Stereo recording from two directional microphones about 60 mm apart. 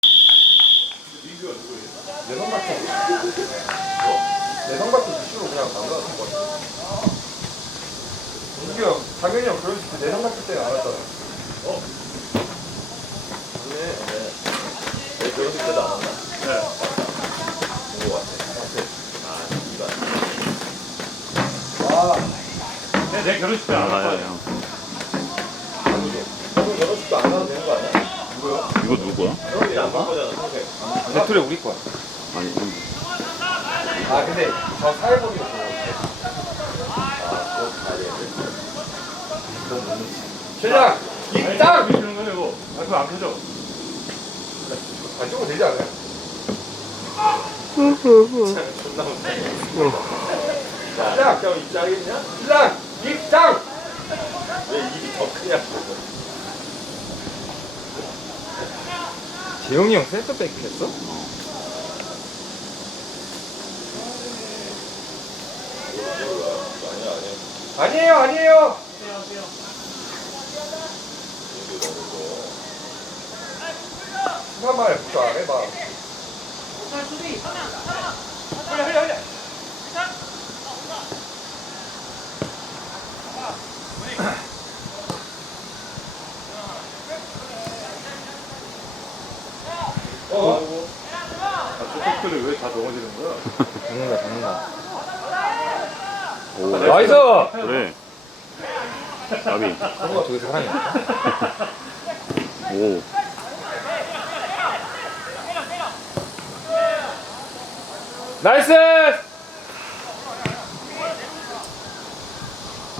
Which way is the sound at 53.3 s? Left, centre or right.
Centre.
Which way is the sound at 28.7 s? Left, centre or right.
Right.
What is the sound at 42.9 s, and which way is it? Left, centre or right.
Speech, right.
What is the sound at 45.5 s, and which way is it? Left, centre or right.
Speech, right.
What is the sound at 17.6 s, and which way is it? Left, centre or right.
Steam, centre.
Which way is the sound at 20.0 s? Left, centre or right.
Right.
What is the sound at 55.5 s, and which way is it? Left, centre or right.
Speech, right.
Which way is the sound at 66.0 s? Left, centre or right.
Centre.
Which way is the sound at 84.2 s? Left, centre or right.
Right.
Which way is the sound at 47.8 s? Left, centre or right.
Right.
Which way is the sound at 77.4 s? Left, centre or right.
Centre.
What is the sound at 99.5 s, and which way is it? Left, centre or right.
Speech, right.